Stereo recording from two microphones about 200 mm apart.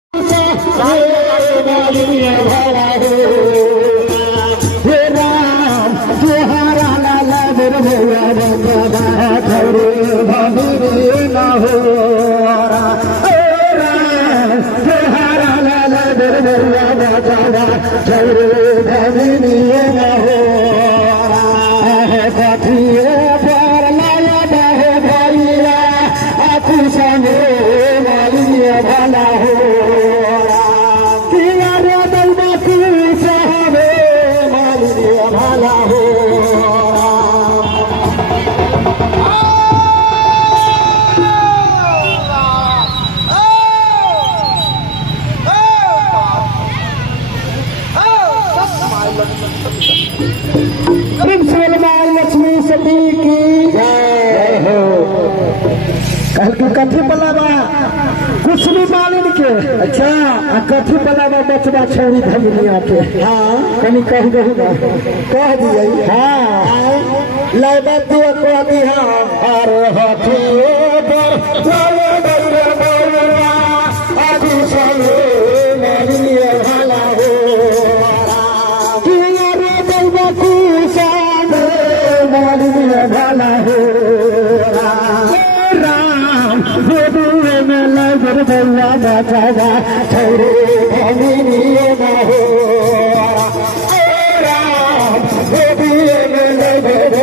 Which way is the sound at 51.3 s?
40° right (ahead or behind).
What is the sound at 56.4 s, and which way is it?
Vehicle, 60° right (ahead or behind).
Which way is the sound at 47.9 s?
40° right (ahead or behind).